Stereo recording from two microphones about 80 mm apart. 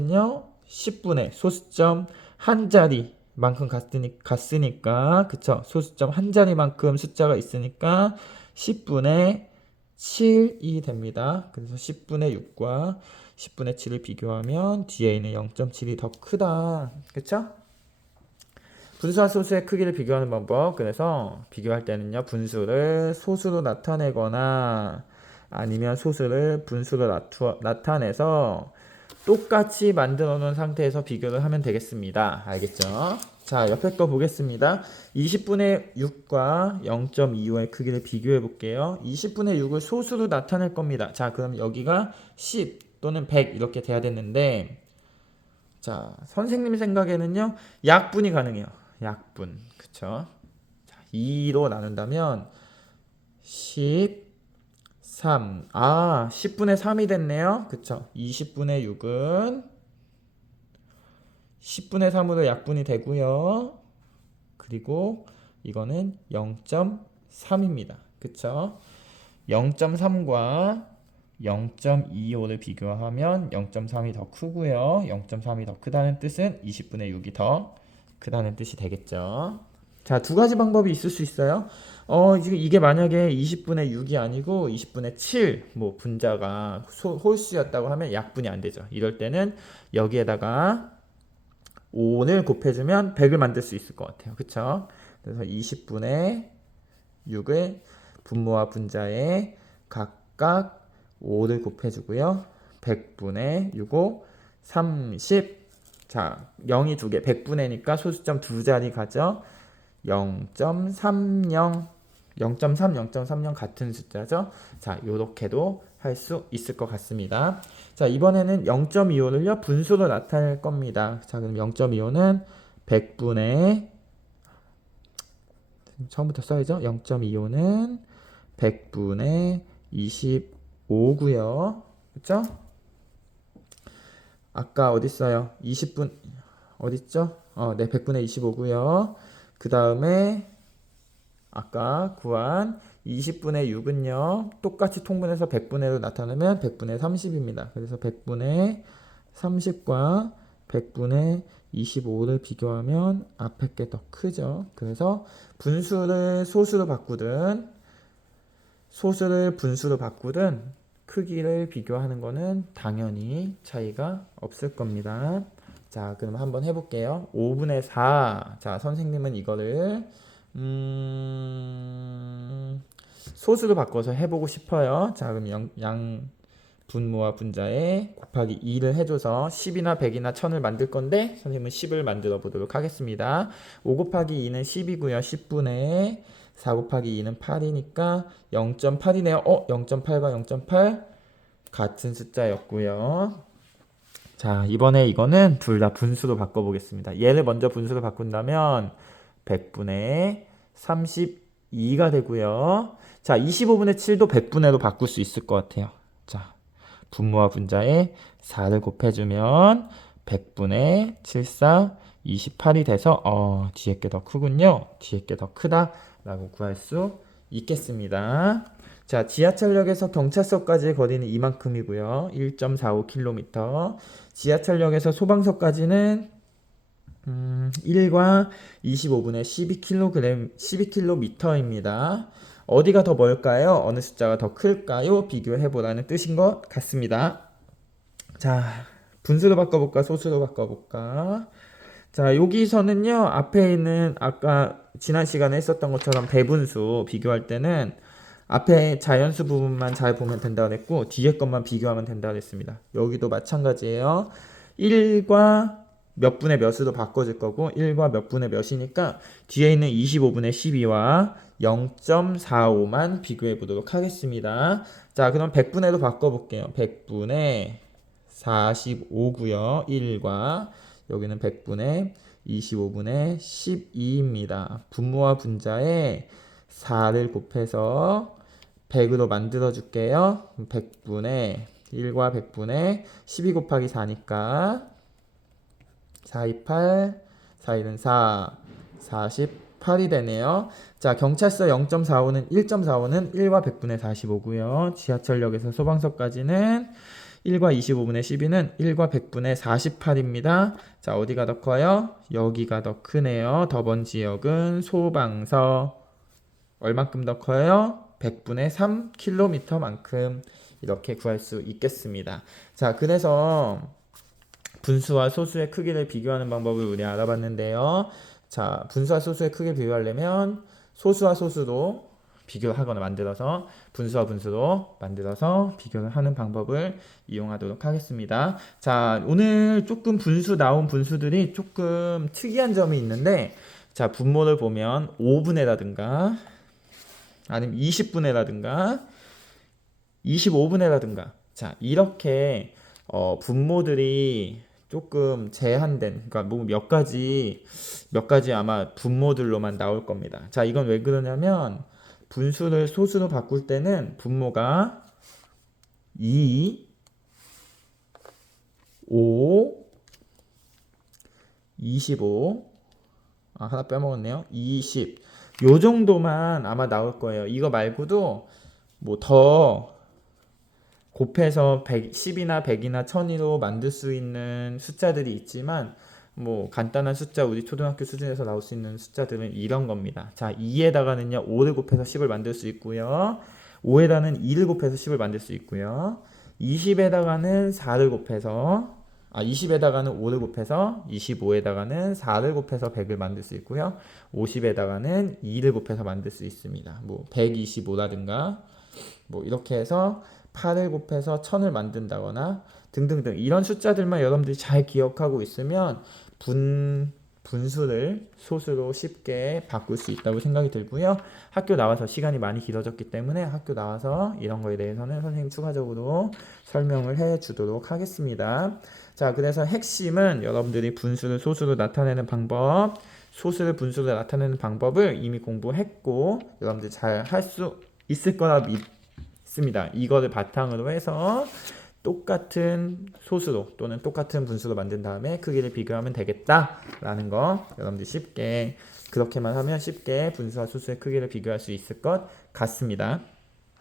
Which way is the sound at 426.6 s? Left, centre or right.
Left.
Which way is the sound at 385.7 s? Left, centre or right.
Right.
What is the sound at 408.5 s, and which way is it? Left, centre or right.
Speech, left.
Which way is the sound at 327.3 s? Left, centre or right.
Centre.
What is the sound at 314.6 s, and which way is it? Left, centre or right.
Speech, centre.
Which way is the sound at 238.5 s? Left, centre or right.
Right.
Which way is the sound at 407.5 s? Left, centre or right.
Right.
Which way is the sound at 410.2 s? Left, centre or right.
Right.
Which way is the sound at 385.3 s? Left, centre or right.
Centre.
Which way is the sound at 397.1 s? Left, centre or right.
Right.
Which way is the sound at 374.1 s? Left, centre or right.
Right.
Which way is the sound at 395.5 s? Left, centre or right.
Left.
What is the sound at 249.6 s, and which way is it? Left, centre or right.
Speech, right.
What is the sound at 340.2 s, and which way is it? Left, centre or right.
Speech, centre.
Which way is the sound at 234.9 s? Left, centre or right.
Right.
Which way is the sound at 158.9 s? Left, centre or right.
Right.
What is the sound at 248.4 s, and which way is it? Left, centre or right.
Speech, left.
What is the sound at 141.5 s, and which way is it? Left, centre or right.
Speech, right.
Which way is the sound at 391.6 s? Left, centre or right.
Centre.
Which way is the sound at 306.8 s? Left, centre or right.
Centre.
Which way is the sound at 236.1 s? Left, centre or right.
Left.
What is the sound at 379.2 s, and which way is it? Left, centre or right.
Speech, left.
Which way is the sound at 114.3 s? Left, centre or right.
Right.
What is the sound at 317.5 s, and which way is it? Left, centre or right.
Speech, right.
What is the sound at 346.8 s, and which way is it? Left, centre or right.
Speech, left.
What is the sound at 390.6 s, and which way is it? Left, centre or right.
Speech, right.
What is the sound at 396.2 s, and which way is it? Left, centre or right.
Speech, right.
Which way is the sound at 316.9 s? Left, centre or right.
Centre.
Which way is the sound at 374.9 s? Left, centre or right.
Left.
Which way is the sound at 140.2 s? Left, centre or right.
Right.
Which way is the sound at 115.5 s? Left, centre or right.
Left.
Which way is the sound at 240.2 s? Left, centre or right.
Right.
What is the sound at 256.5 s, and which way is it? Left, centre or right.
Speech, right.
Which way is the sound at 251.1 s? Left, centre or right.
Left.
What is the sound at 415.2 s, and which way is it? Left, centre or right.
Speech, left.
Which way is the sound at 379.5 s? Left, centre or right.
Centre.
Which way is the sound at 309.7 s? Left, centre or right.
Right.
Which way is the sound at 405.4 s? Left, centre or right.
Left.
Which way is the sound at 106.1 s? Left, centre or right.
Right.